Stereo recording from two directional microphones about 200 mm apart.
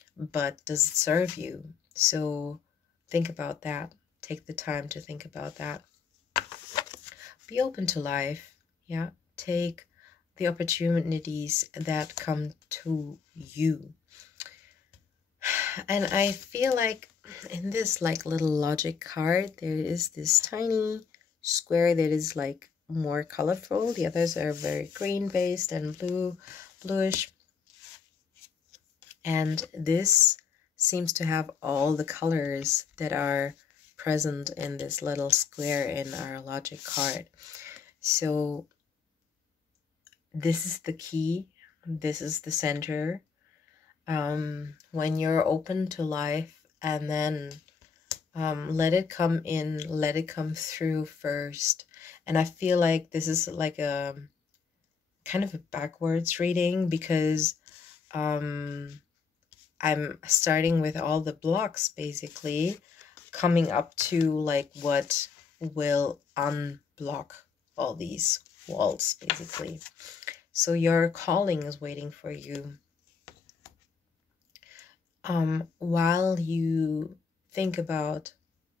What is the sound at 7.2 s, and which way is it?
Speech, 15° right (ahead or behind).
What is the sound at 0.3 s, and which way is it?
Speech, 15° right (ahead or behind).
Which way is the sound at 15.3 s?
10° right (ahead or behind).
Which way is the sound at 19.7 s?
15° right (ahead or behind).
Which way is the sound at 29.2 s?
15° right (ahead or behind).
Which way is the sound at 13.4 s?
15° right (ahead or behind).